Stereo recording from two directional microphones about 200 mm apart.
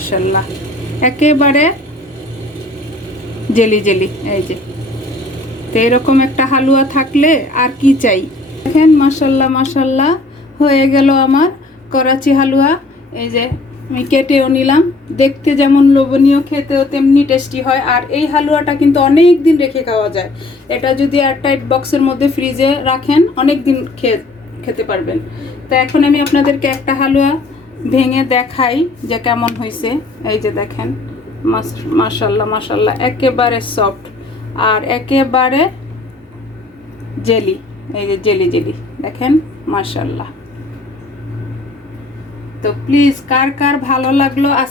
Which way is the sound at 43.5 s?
35° left (ahead or behind).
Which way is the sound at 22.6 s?
30° left (ahead or behind).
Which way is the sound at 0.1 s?
40° left (ahead or behind).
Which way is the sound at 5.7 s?
35° left (ahead or behind).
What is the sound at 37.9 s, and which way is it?
Speech, 25° left (ahead or behind).